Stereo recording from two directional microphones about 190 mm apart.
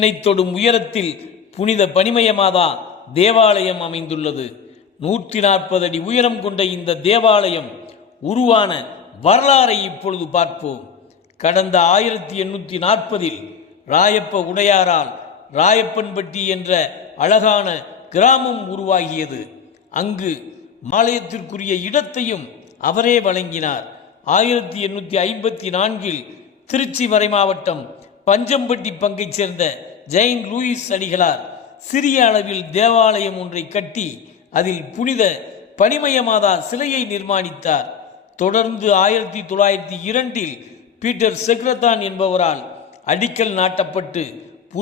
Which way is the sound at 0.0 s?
35° left (ahead or behind).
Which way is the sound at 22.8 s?
45° left (ahead or behind).